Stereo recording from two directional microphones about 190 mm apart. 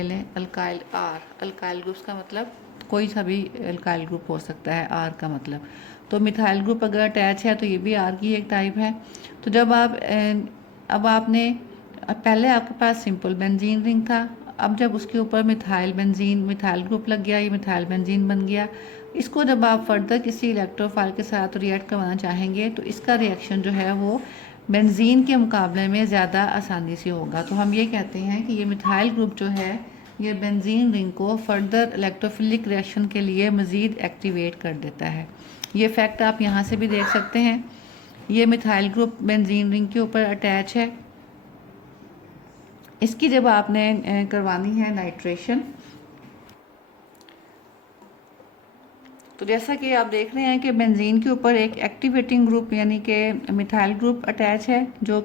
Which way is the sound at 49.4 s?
55° left (ahead or behind).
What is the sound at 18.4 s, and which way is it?
Speech, 50° left (ahead or behind).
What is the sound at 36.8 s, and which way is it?
A woman's voice, 50° left (ahead or behind).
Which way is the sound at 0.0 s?
55° left (ahead or behind).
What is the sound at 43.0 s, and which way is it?
A woman's voice, 55° left (ahead or behind).